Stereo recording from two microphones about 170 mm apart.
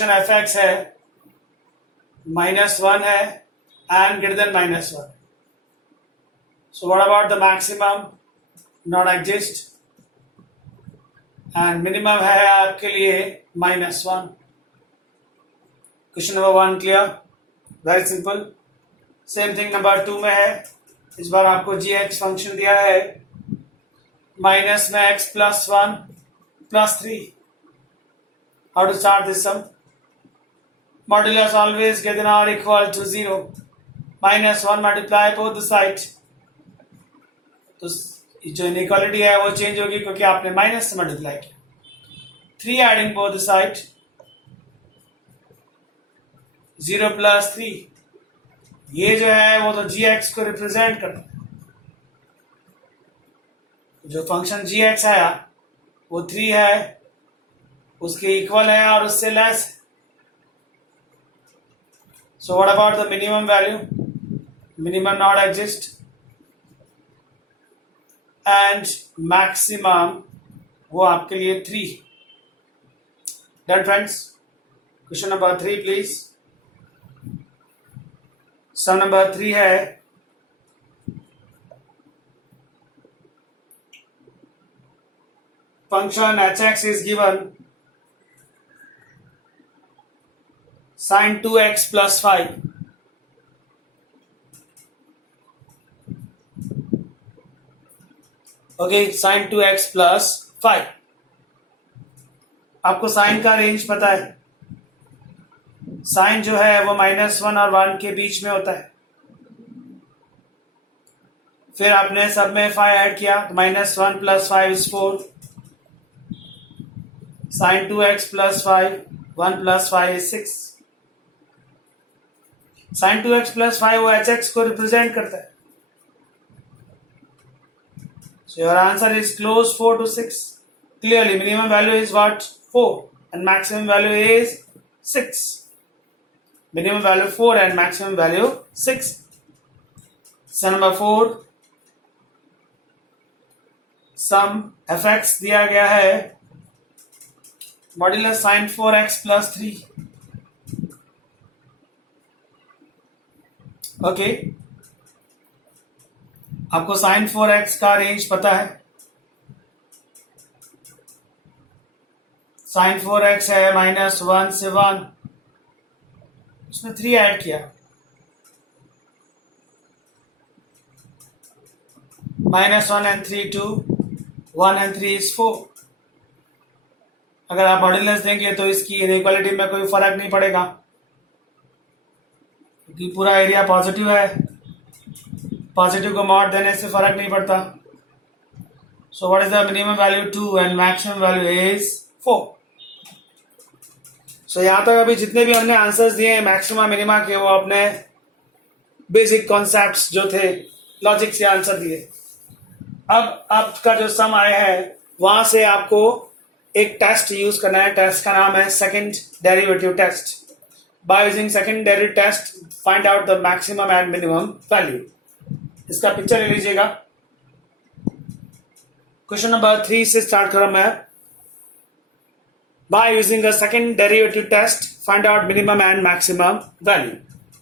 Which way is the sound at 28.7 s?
40° left (ahead or behind).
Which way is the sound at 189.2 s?
30° left (ahead or behind).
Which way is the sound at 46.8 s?
35° left (ahead or behind).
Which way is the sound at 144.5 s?
35° left (ahead or behind).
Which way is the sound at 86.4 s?
30° left (ahead or behind).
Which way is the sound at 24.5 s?
40° left (ahead or behind).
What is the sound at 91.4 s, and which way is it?
Speech, 35° left (ahead or behind).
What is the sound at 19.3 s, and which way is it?
Speech, 35° left (ahead or behind).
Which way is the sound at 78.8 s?
35° left (ahead or behind).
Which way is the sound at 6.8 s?
40° left (ahead or behind).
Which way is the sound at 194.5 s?
40° left (ahead or behind).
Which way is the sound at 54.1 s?
35° left (ahead or behind).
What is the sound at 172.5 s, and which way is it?
A man's voice, 35° left (ahead or behind).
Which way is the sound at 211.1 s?
45° left (ahead or behind).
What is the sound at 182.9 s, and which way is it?
Speech, 30° left (ahead or behind).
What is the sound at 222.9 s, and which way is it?
Speech, 50° left (ahead or behind).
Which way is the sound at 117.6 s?
30° left (ahead or behind).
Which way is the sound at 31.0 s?
40° left (ahead or behind).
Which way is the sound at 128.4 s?
30° left (ahead or behind).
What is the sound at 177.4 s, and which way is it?
A man's voice, 35° left (ahead or behind).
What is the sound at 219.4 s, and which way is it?
Speech, 35° left (ahead or behind).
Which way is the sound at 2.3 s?
40° left (ahead or behind).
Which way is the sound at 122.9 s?
35° left (ahead or behind).